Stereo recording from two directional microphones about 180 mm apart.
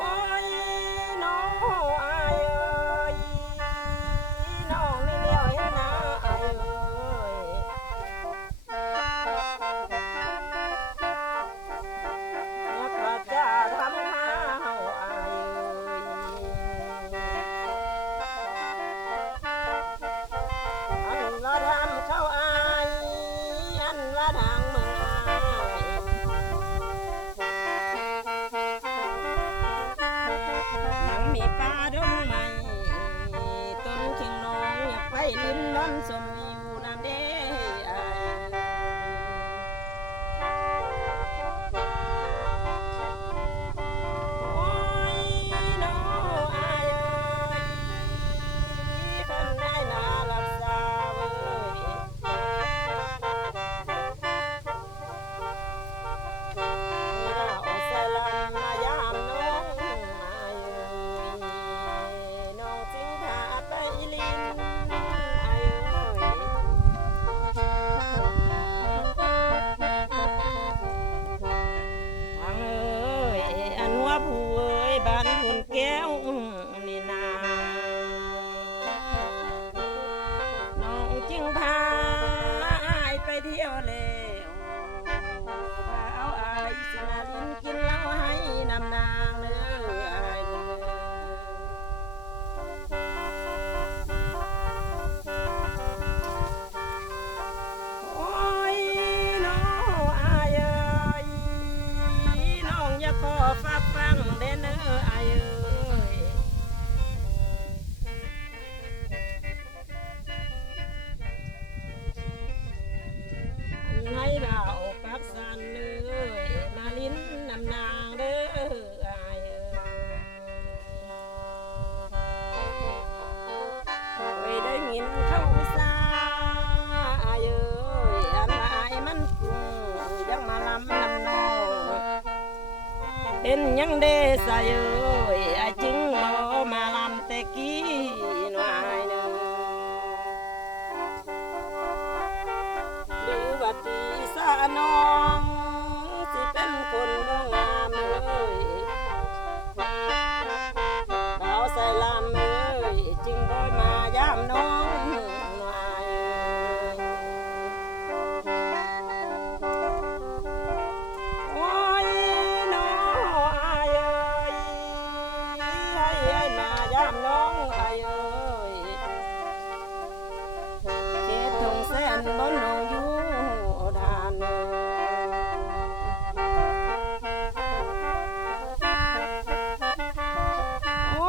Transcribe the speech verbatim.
ôi nó ai ơi nó đi liều hết na ai ơi nhớ cả cha thăm ha hậu ai ơi anh là thăm khâu ai anh là thằng mừngมีปลาดงใหม่ต้นเชียงนองอยากไปลิ้มน้ำส้มอยู่น้ำเด้โอ้ยน้องอายคนได้นาลับสาวเราสลันมายามน้องผู้เอ้ยบ้านหุ่นแก้วนี่นาน้องจึงพาอายไปเที่ยวแล้วพาเอาอายสนาลินกินเหล้าให้นำนางเด้ออายโอ้ยน้องอายเอ้ยน้องอย่าขอฟักฟังเด้อเน้ออายเอ้ยให้เราปักสันเอ้ยมาลิ้นนำนางเด้ออายเอ้ยได้ยินเขาซาอายเอ้ยอันอายมันกุ้งยังมาลำนำน้องเป็นยังเดสายเอ้ยไอ้จึงรอมาลำแต่กี้หน่อยเนอหรือว่าตีสาน้องสิเป็นคนบ่งามเอ้ยดาวใส่ลำเอ้ยจึงบ่มายามน้องหน่อยโอ้ยน้องอายเอ้ยให้มายามน้องอายเอ้ยเขตทงแสนบนน้องอยู่ทาน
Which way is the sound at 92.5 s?
10° right (ahead or behind).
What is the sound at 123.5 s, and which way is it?
Music, 25° right (ahead or behind).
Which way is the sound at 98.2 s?
15° left (ahead or behind).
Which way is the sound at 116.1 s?
45° right (ahead or behind).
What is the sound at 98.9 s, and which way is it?
A capella, 15° right (ahead or behind).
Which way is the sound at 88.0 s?
20° left (ahead or behind).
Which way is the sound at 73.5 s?
Centre (ahead or behind).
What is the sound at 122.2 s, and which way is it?
Organ, 35° right (ahead or behind).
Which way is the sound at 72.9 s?
5° left (ahead or behind).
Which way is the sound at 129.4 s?
10° right (ahead or behind).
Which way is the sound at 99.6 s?
10° left (ahead or behind).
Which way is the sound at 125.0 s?
10° right (ahead or behind).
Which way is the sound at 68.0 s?
25° right (ahead or behind).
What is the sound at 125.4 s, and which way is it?
Music, 5° right (ahead or behind).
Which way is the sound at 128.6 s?
15° left (ahead or behind).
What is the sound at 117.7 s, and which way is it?
Music, 30° right (ahead or behind).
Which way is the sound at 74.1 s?
40° right (ahead or behind).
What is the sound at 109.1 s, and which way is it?
Music, 50° right (ahead or behind).